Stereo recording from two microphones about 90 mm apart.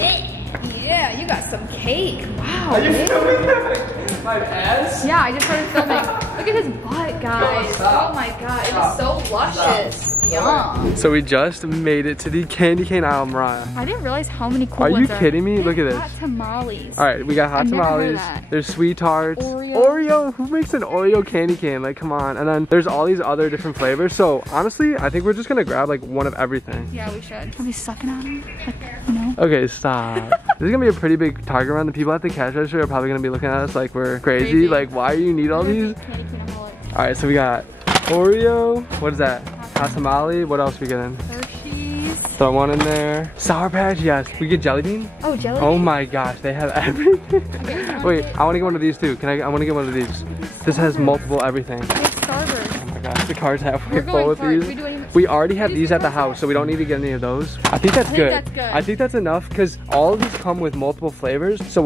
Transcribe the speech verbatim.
Yeah, you got some cake. Wow. Are you babe? filming my ass? Yeah, I just started filming. Look at his butt, guys. Oh my god, it is so luscious. Yum. So we just made it to the candy cane aisle, Mariah. I didn't realize how many cool ones are. Are you kidding me? Look at this. Hot tamales. All right, we got hot I've tamales. There's sweet tarts. Oreo. Oreo. Who makes an Oreo candy cane? Like, come on. And then there's all these other different flavors. So honestly, I think we're just gonna grab like one of everything. Yeah, we should. Are we sucking on them? Like, you know? Okay, stop. This is gonna be a pretty big target run. The people at the cash register are probably gonna be looking at us like we're crazy. crazy. Like, why do you need all these? All right, so we got Oreo. What is that? Hot tamale. What else we getting? Hershey's. Throw one in there. Sour Patch. Yes. We get jelly bean. Oh, jelly bean. Oh my gosh, they have everything. Okay, wait, I want to get one of these too. Can I? I want to get one of these. This has multiple everything. It's Starburst. Oh my gosh, the car's halfway full with these. We, doing, we already have these at the house, so we don't need to get any of those. I think that's I think good. That's good. I think that's enough because all of these come with multiple flavors. So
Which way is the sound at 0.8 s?
20° left (ahead or behind).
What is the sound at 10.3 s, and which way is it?
Speech, 15° left (ahead or behind).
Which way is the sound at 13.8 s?
20° left (ahead or behind).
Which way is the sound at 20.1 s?
5° left (ahead or behind).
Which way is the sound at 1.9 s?
15° left (ahead or behind).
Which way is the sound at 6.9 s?
Centre (ahead or behind).